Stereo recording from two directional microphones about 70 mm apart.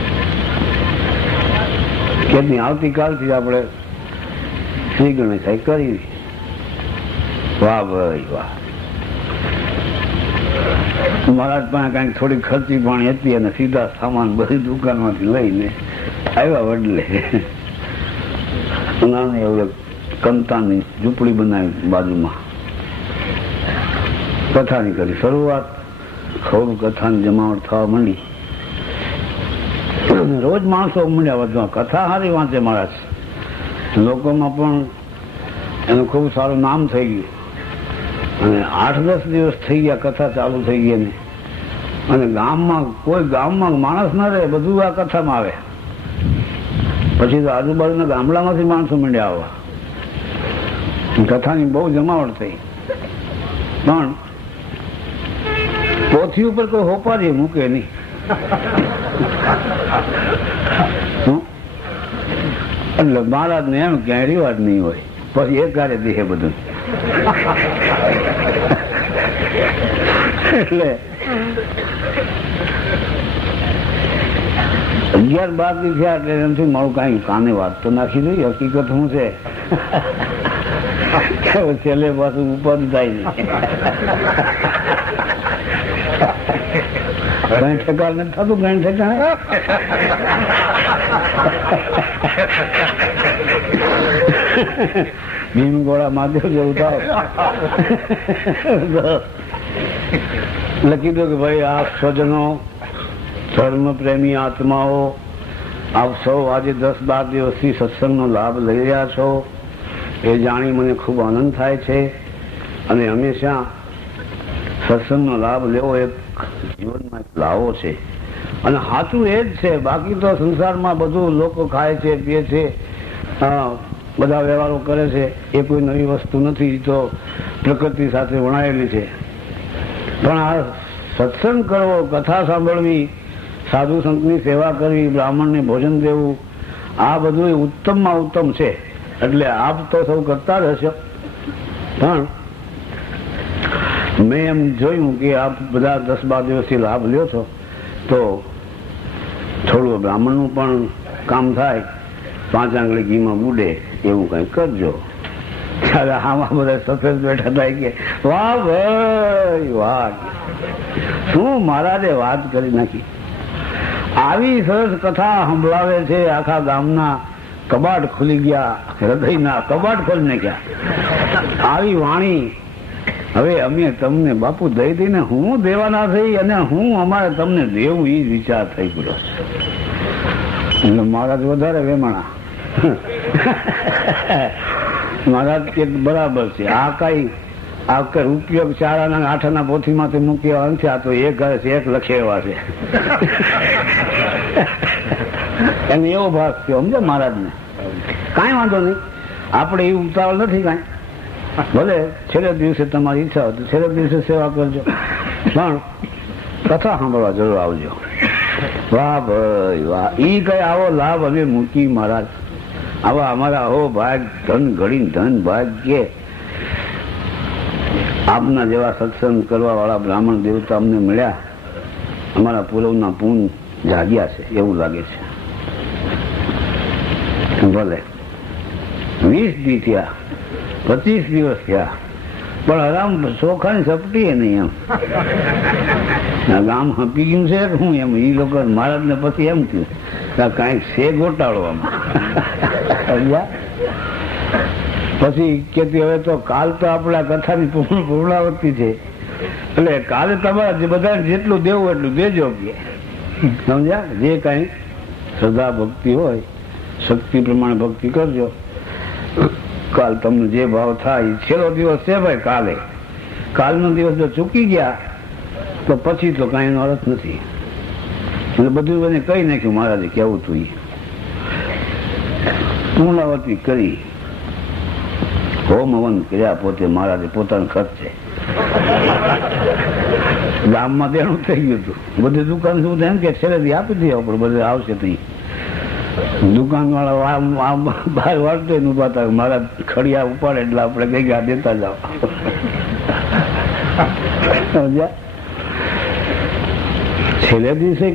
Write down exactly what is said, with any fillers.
કે આવતીકાલથી આપણે શ્રી ગણેશ કરી. વાહ ભાઈ વાહ. મહારાજ પણ કઈક થોડી ખર્ચી પણ હતી અને સીધા સામાન બધી દુકાન માંથી લઈને આવ્યા વડલે. નાની એવડે કંતાની ઝૂંપડી બનાવી બાજુમાં, કથાની કરી શરૂઆત. થોડું કથાની જમાવટ થવા માંડી. રોજ માણસો મળ્યા વધવા. કથા સારી વાંચે મહારાજ. લોકોમાં પણ એનું ખૂબ સારું નામ થઈ ગયું. અને આઠ દસ દિવસ થઈ ગયા કથા ચાલુ થઈ ગઈ. ને અને ગામમાં કોઈ ગામમાં માણસ ના રહે, બધું આ કથામાં આવે. પછી તો આજુબાજુના ગામડામાંથી માણસો મંડ્યા આવવા. કથાની બહુ જમાવટ થઈ. પણ પોથી ઉપર કોઈ હોપારી મૂકે નહીં. એટલે મહારાજ ને એમ ક્યાંય રિવાજ નહીં હોય. પછી એ કાર્ય દેહે બધું. એટલે અગિયાર બાર દી થયા એટલે એમથી મારું કઈ કાને વાત તો નાખી દઈ. હકીકત શું છે છેલ્લે પાછું ઉપાધિ થાય નહીં. કઈ ઠેકાણ નથી થતું. કઈ ઠેકાણ ભીમ ગોળા માધ્યમ જેવું થાવ. એટલે કીધું કે ભાઈ આપ સ્વજનો, ધર્મ પ્રેમી આત્માઓ, આપ સૌ આજે દસ બાર દિવસથી સત્સંગનો લાભ લઈ રહ્યા છો એ જાણી મને ખૂબ આનંદ થાય છે. અને હંમેશા સત્સંગનો લાભ લેવો એક જીવનમાં એક લાવો છે. અને સાચું એ જ છે. બાકી તો સંસારમાં બધું લોકો ખાય છે, પીએ છે, બધા વ્યવહારો કરે છે. એ કોઈ નવી વસ્તુ નથી. તો પ્રકૃતિ સાથે વણાયેલી છે. પણ આ સત્સંગ કરવો, કથા સાંભળવી, સાધુ સંતની સેવા કરવી, બ્રાહ્મણને ભોજન દેવું, આ બધું ઉત્તમમાં ઉત્તમ છે. એટલે આપ તો સૌ કરતા જ હશો. પણ મેં એમ જોયું કે આપ બધા દસ બાર દિવસથી લાભ લ્યો છો તો થોડું બ્રાહ્મણનું પણ કામ થાય, પાંચ આંગળી ઘીમાં બુડે એવું કઈ કરજો. ત્યારે આમાં બધા સફેદ બેઠા થાય કે વાહ ભાઈ વાહ, શું મહારાજે વાત કરી નાખી. આવી સરસ કથા સંભળાવે છે. આખા ગામના કબાટ ખુલી ગયા, હૃદયના કબાટ ખોલી નાખ્યા. આવી વાણી હવે અમે તમને બાપુ દઈ દઈને હું દેવાના થઈ અને હું અમારે તમને દેવું એ વિચાર થઈ ગયો. એટલે મહારાજ વધારે વેમણા. મહારાજ કે બરાબર છે. આ કઈ આ કઈ ઉપયોગ ચાર આના આઠ આના પોથી માંથી મૂક્યા નથી. આ તો એક ઘરે છે, એક લખે એવા છે. એને એવો ભાગ થયો સમજે મહારાજ ને. કઈ વાંધો નહીં, આપણે એ ઉતાવળ નથી કઈ. ભલે છેલ્લે દિવસે તમારી ઈચ્છા હોય તો છેલ્લે દિવસે સેવા કરજો, પણ કથા સાંભળવા જરૂર આવજો. વાહ ભાઈ વાહ. ઈ કઈ આવો લાભ અમે મૂકી મહારાજ. આવા અમારા હો ભાગ ધન ઘડી ધન ભાગ કે આપના જેવા સત્સંગ કરવા વાળા બ્રાહ્મણ દેવતા અમને મળ્યા. અમારા પૂર્વના પૂન જાગ્યા છે એવું લાગે છે. ભલે વીસ દી થયા, પચીસ દિવસ થયા, પણ આરામ ચોખાની સપટી નહીં. એમ ગામ હપી ગયું છે હું એમ એ લોકો મહારાજ ને પછી એમ થયું કઈક છે ગોટાળો. પછી કેતી હવે તો કાલ તો આપડા કથાની પૂર્ણાવૃત્તિ છે એટલે કાલે તમારે બધા જેટલું દેવું એટલું દેજો કે સમજ્યા. જે કઈ શ્રદ્ધા ભક્તિ હોય શક્તિ પ્રમાણે ભક્તિ કરજો. કાલ તમને જે ભાવ થાય. છેલ્લો દિવસ છે ભાઈ કાલે. કાલનો દિવસ જો ચૂકી ગયા તો પછી તો કઈ એનો અર્થ નથી. એટલે બધું મને કઈ નાખ્યું મહારાજે કેવું તું. પૂર્ણાવતી કરી, હોમ હવન કર્યા પોતે મહારાજે પોતાનો ખર્ચે. ગામમાં દેણું થઈ ગયું હતું. બધી દુકાન શું એમ કે છેલ્લેથી આપી દે પણ બધે આવશે તઈ. દુકાન વાળા બહાર વાળતો ઉભા હતા મહારાજ ખડિયા ઉપાડે એટલે આપડે કઈ ગયા દેતા જાઓ. છેલ્લે દિવસે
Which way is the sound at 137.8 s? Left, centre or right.
Right.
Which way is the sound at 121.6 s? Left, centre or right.
Right.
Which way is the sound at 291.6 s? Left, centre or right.
Right.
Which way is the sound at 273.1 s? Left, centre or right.
Right.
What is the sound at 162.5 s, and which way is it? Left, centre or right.
A man's voice, right.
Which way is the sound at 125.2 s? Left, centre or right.
Right.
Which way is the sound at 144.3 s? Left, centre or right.
Right.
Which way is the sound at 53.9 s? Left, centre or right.
Right.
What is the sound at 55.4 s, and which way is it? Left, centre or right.
Vehicle, right.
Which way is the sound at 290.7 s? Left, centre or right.
Right.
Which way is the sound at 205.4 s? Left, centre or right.
Right.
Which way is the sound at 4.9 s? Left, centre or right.
Right.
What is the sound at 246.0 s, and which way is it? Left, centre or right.
A man's voice, right.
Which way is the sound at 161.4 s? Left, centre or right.
Right.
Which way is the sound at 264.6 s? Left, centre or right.
Right.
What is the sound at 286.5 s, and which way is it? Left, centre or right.
A man's voice, right.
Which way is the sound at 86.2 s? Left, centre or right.
Right.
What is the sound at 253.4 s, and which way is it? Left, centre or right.
A man's voice, right.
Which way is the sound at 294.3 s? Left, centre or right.
Right.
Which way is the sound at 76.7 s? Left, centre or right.
Right.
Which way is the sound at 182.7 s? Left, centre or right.
Right.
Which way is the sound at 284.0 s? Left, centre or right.
Right.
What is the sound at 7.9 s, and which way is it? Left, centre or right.
Speech, right.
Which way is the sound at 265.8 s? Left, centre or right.
Right.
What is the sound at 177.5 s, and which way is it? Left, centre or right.
A man's voice, right.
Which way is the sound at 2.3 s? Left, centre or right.
Right.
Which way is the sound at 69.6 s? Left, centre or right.
Right.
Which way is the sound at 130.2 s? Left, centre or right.
Right.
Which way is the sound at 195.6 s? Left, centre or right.
Right.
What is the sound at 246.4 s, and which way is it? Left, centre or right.
Speech, right.